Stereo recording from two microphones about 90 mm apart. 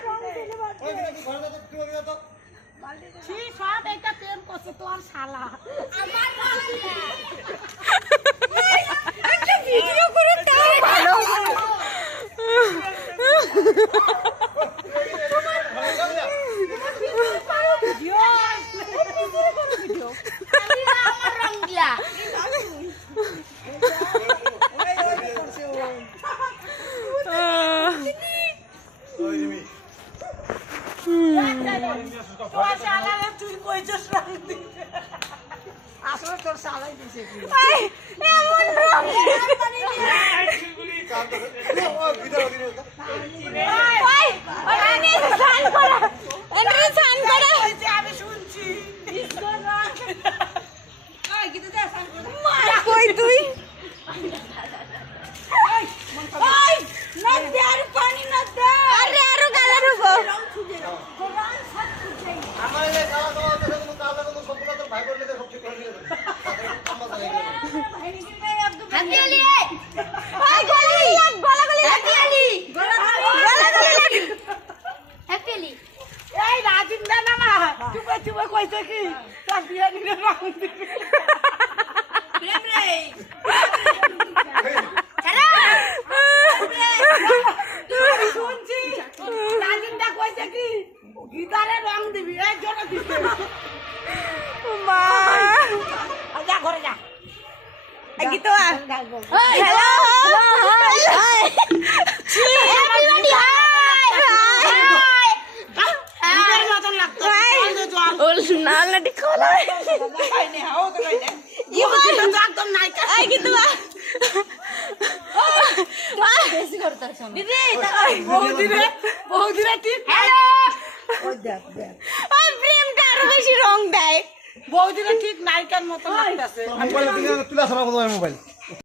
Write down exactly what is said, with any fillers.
সব একটা প্রেম করছে তোর শালা ভিডিও করে তাও ভালো তুই কইছস রং দিতে আসলে তোর শালাই দিছে কি এমন রং চুলগুলি কাঁদো ও ভিতরে দিও ওই ওখানে স্নান করা এন্ট্রি স্নান করা হইছে আমি শুনছি ইসকো রং ওই গিতে যা স্নান করা কই তুই ওই ওই না দেয়ার পানি না দে আরে আরো গালা রব রং ছুজে রং সব ছুজে আমার এ খাওয়া দাওয়া করে কোনো কালা কোনো সবগুলো তো ভাই করলে সব ঠিক করে দিবে আমরা চলে গেল হাতি আলি ওই গলি লাগ গলা গলি হাতি আলি গলা গলা গলি লাগ হাতি আলি এই রাজিন দা না না চুপে চুপে কইছে কি তার বিয়া নিয়ে রং দিবে প্রেম রে ছাড়া প্রেম শুনছি রাজিন দা কইছে কি গিটারে রং দিবি এই জন্য দিছে মা যা ঘরে যা এই গিতো hello hi everybody high high নিজের মতন লাগতো ওল নালটি খোলা ভাই নে হাও তো ভাই নে জীবন তো একদম নাইকা এই গিতো বেশি করতাছ দিদি বহুত দিনে বহুত দিনে ঠিক হ্যালো ওই দেখ দেখ ওই প্রেমটা আরো বেশি রং দেয় বহুত দিনে ঠিক নায়িকার মতো লাগতাছে আমি বলে দিলাম তুলা সারা মোবাইল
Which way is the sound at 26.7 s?
40° left (ahead or behind).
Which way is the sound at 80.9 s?
25° right (ahead or behind).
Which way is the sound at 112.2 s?
30° right (ahead or behind).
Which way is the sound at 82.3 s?
30° right (ahead or behind).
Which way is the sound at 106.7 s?
30° left (ahead or behind).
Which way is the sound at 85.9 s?
30° right (ahead or behind).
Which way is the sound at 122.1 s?
55° right (ahead or behind).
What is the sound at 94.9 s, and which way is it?
Baby cry, 30° right (ahead or behind).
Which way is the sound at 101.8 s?
30° right (ahead or behind).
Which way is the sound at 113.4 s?
50° right (ahead or behind).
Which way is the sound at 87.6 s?
30° right (ahead or behind).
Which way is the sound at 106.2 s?
20° right (ahead or behind).